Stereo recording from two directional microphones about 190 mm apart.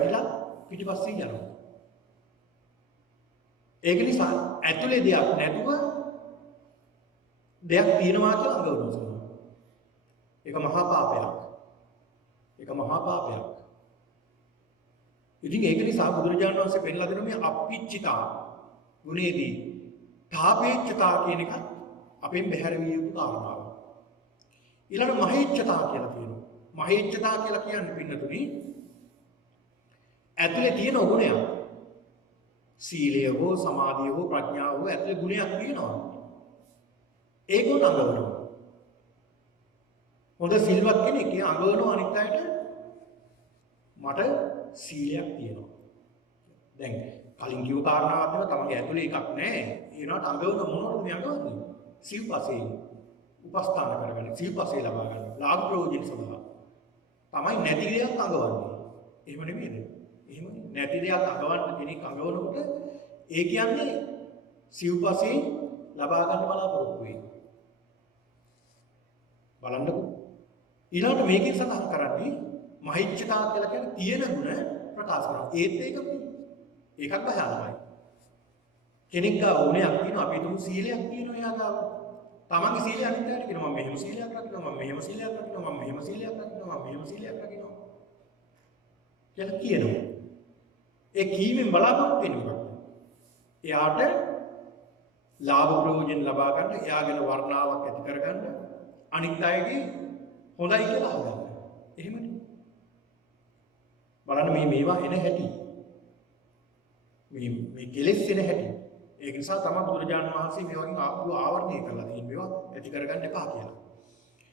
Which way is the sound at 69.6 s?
45° left (ahead or behind).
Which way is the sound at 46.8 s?
45° left (ahead or behind).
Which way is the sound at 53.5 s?
45° left (ahead or behind).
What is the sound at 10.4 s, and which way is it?
A man's voice, 45° left (ahead or behind).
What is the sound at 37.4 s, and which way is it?
A man's voice, 45° left (ahead or behind).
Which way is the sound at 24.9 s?
45° left (ahead or behind).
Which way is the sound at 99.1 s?
45° left (ahead or behind).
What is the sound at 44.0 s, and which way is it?
A man's voice, 45° left (ahead or behind).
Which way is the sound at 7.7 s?
45° left (ahead or behind).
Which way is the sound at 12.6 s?
45° left (ahead or behind).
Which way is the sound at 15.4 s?
45° left (ahead or behind).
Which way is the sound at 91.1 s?
45° left (ahead or behind).